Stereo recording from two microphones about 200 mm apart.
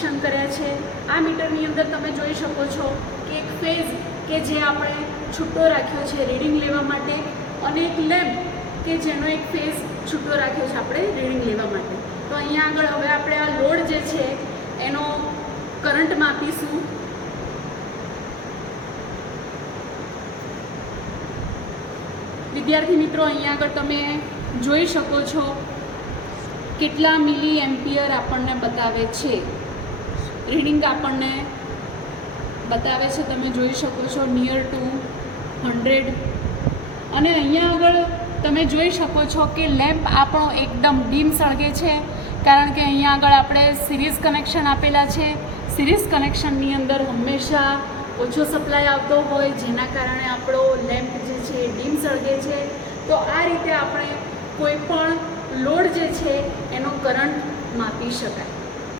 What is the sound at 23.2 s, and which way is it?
A woman's voice, 25° right (ahead or behind).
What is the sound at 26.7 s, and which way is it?
A woman's voice, 25° right (ahead or behind).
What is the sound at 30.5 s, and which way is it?
A woman's voice, 25° right (ahead or behind).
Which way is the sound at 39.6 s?
50° right (ahead or behind).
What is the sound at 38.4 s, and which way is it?
Speech, 45° right (ahead or behind).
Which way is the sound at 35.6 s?
30° right (ahead or behind).